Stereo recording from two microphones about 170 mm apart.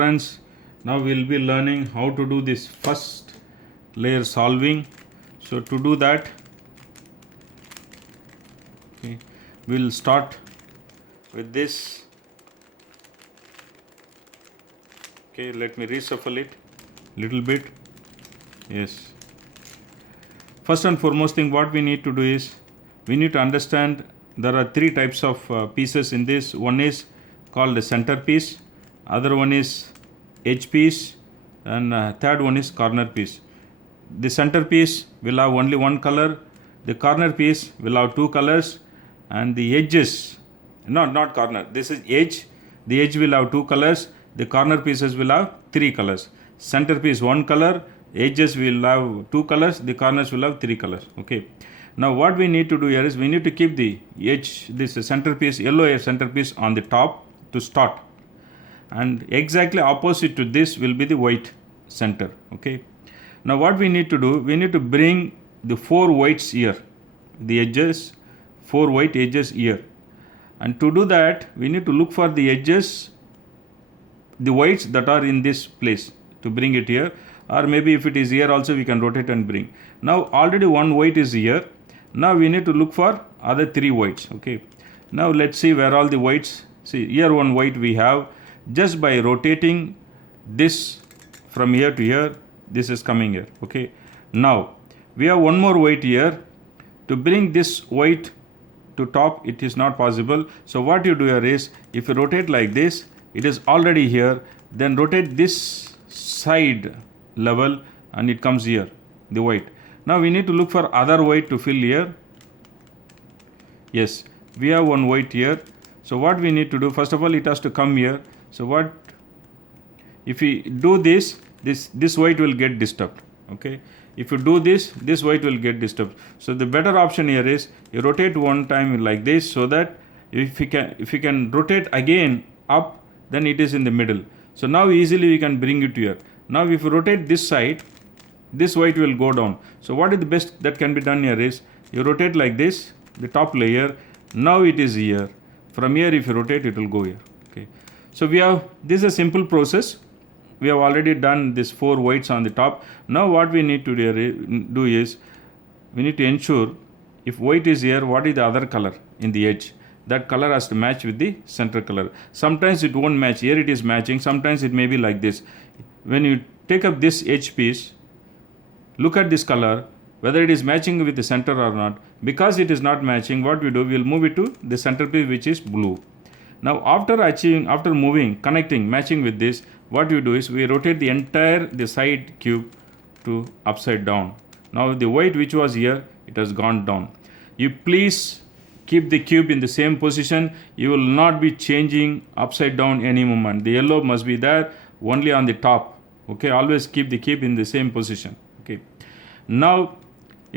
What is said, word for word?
Friends, now we'll be learning how to do this first layer solving. So to do that, okay, we'll start with this. Okay, let me reshuffle it little bit. Yes. First and foremost thing what we need to do is we need to understand there are three types of uh, pieces in this. One is called the center piece, other one is edge piece, and uh, third one is corner piece. The center piece will have only one color, the corner piece will have two colors, and the edges, not not corner, this is edge, the edge will have two colors, the corner pieces will have three colors. Center piece one color, edges will have two colors, the corners will have three colors. Okay. Now what we need to do here is we need to keep the edge, this center piece, yellow center piece on the top to start, and exactly opposite to this will be the white center. Okay. Now what we need to do, we need to bring the four whites here, the edges, four white edges here, and to do that we need to look for the edges, the whites that are in this place, to bring it here, or maybe if it is here also we can rotate and bring. Now already one white is here, now we need to look for other three whites. Okay. Now let's see where all the whites, see here one white we have, just by rotating this from here to here, this is coming here. Okay. Now we have one more white here. To bring this white to top, it is not possible. So what you do here is, if you rotate like this, it is already here, then rotate this side level and it comes here, the white. Now we need to look for other white to fill here. Yes, we have one white here. So what we need to do, first of all it has to come here. So what, if we do this, this this white will get disturbed. Okay. If you do this, this white will get disturbed. So the better option here is you rotate one time like this, so that if you can if you can rotate again up, then it is in the middle. So now easily we can bring it here. Now if you rotate this side, this white will go down. So what is the best that can be done here is, you rotate like this, the top layer, now it is here. From here if you rotate, it will go here. Okay. So we have, this is a simple process. We have already done this four whites on the top. Now what we need to do is, we need to ensure if white is here, what is the other color in the edge? That color has to match with the center color. Sometimes it won't match, here it is matching, sometimes it may be like this. When you take up this edge piece, look at this color, whether it is matching with the center or not. Because it is not matching, what we do, we will move it to the center piece which is blue. Now after achieving, after moving, connecting, matching with this, what we do is we rotate the entire the side cube to upside down. Now the white which was here, it has gone down. You please keep the cube in the same position. You will not be changing upside down any moment. The yellow must be there only on the top. Okay, always keep the cube in the same position. Okay. Now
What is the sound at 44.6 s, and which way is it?
Speech, 55° right (ahead or behind).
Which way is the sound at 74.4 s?
50° right (ahead or behind).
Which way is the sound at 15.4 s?
50° right (ahead or behind).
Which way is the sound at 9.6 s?
55° right (ahead or behind).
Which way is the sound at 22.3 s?
55° right (ahead or behind).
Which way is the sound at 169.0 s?
50° right (ahead or behind).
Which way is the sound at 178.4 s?
50° right (ahead or behind).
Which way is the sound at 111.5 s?
55° right (ahead or behind).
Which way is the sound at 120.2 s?
55° right (ahead or behind).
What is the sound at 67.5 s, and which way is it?
Speech, 50° right (ahead or behind).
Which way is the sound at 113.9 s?
55° right (ahead or behind).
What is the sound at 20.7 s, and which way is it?
Speech, 55° right (ahead or behind).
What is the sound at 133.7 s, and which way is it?
Speech, 50° right (ahead or behind).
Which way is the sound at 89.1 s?
50° right (ahead or behind).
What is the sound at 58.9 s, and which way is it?
Speech, 50° right (ahead or behind).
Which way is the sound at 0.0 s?
55° right (ahead or behind).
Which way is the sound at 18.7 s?
50° right (ahead or behind).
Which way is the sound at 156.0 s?
50° right (ahead or behind).